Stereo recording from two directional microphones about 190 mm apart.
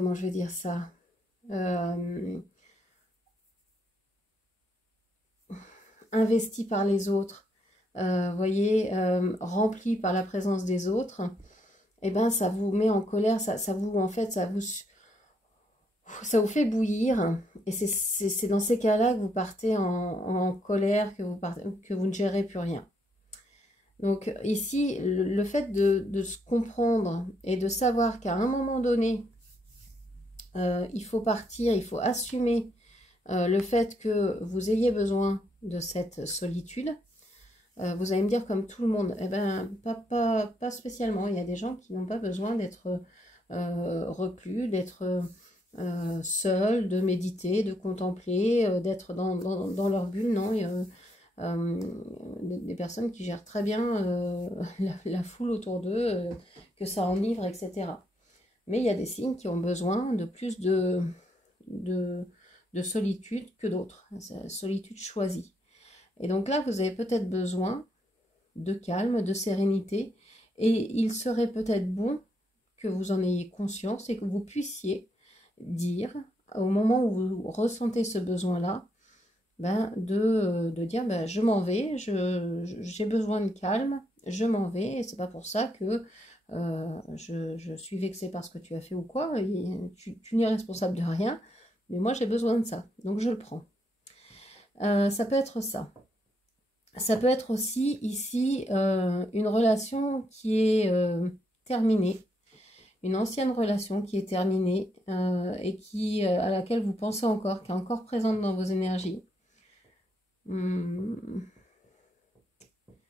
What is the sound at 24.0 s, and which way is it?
Speech, 35° left (ahead or behind).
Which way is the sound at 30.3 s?
35° left (ahead or behind).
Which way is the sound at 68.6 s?
35° left (ahead or behind).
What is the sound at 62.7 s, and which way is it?
Speech, 40° left (ahead or behind).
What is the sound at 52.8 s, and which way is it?
Speech, 35° left (ahead or behind).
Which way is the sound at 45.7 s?
40° left (ahead or behind).